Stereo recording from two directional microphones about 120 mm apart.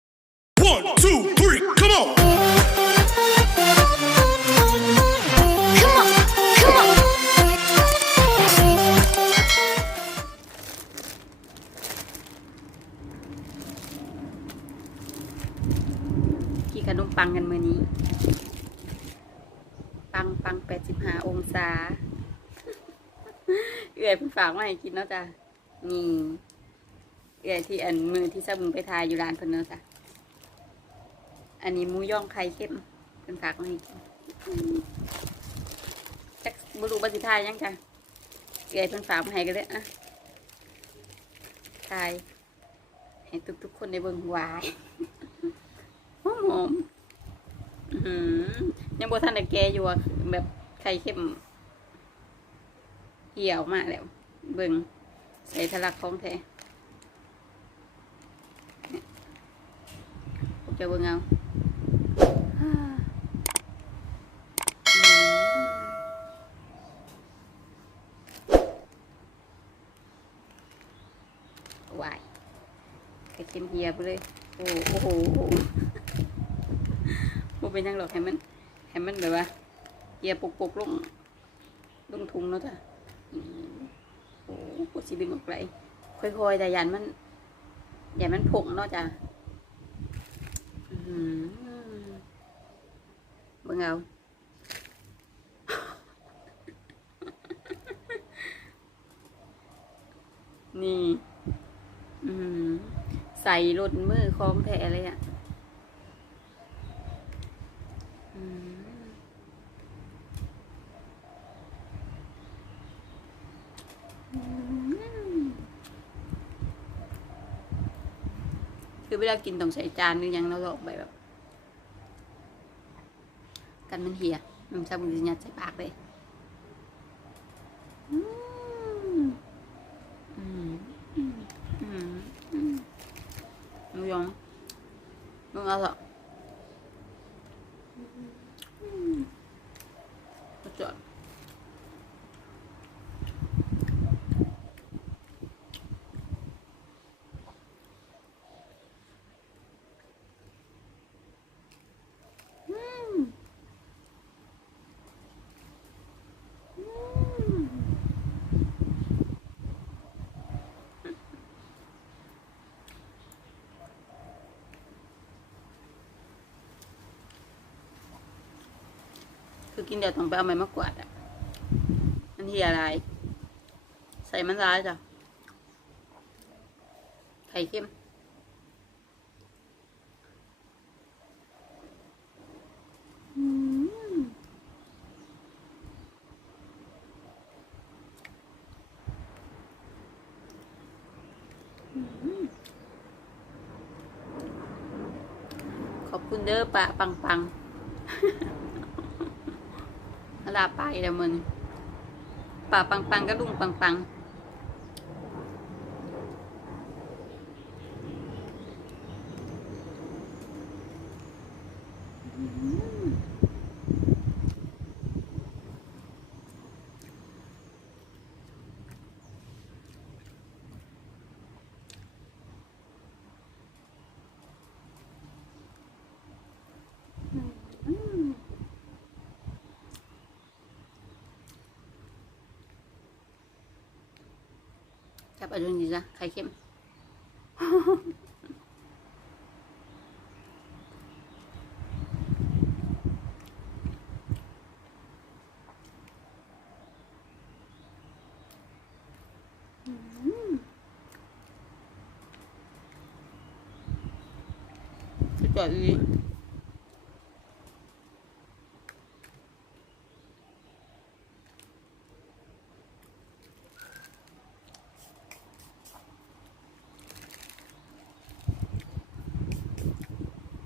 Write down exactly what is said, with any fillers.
One, two, three, come on. Come on, come on.กินขนมปังกันมื้อนี้ปังปังแปดสิบห้าองศาเอื่อยเพิ่งฝากมาให้กินเนาะจ้ะนี่เอื่อยที่อันมือที่สบุนไปทายอยู่ร้านเพิ่นเนาะจ้ะอันนี้หมูย่องไข่เค็มเพิ่นฝากมาให้กินจักบ่รู้ว่าสิทายยังจ้ะเอื่อยเพิ่นฝากมาให้กันเลยอะทายให้ทุกๆคนได้เบิ่งหวายหอมหอมอืมยังบ่ทันได้แก่อยู่แบบไข่เค็มเหี่ยวมากแล้วเบิ่งใส่ทะลักของแท้ผมจะเบิ่งเอาวายไข่เค็มเหี่ยวไปเลยโอ้โหบ่เป็นยังหรอกให้มันให้มันแบบว่าเหี่ยวปกๆลงลงถุงเนาะจ้ะโอ้ปวดสีดึงออกไปค่อยๆแต่ยันมันยันมันผงเนาะจ้ะเบิ่งเอานี่ใส่รถมือคล้องแท้เลยอ่ะคือเวลากินต้องใส่จานหรือยังเราออกไปแบบกันมันเหี่ยมันชาบุญจะยัดใส่ปากเลยหมูยองมึงเอาเหรอก็จอดคือกินเดี๋ยวต้องไปเอาไม้มากวาดอ่ะมันเหี่ยอะไรใส่มันร้ายจ้ะไข่เค็มขอบคุณเด้อปะปังปังลาไปแล้วมันป่าปังปังก็ลุงปังปังจับเอาดูนี่จ้ะไข่เค็มจอดอี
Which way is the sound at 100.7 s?
10° left (ahead or behind).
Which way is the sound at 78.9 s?
Centre (ahead or behind).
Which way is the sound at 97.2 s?
5° left (ahead or behind).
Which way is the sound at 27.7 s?
10° left (ahead or behind).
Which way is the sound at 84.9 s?
10° left (ahead or behind).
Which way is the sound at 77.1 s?
5° left (ahead or behind).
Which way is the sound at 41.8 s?
5° left (ahead or behind).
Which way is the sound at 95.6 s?
5° left (ahead or behind).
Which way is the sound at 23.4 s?
15° left (ahead or behind).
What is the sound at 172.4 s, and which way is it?
Speech, 5° left (ahead or behind).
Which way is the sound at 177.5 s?
10° left (ahead or behind).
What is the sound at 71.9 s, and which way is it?
Speech, 5° left (ahead or behind).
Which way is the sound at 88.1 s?
10° left (ahead or behind).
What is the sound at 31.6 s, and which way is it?
A woman's voice, 5° left (ahead or behind).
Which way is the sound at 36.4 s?
5° left (ahead or behind).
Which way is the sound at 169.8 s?
10° left (ahead or behind).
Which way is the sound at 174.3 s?
5° left (ahead or behind).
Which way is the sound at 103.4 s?
10° left (ahead or behind).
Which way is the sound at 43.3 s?
5° left (ahead or behind).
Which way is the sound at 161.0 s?
15° left (ahead or behind).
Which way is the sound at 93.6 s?
10° left (ahead or behind).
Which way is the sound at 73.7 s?
15° left (ahead or behind).